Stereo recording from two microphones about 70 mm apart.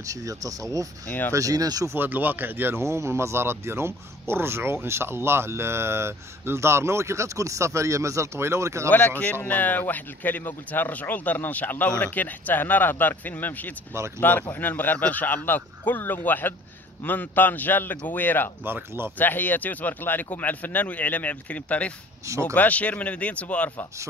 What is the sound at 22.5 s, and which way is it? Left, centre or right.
Speech, left.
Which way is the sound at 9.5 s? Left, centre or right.
Left.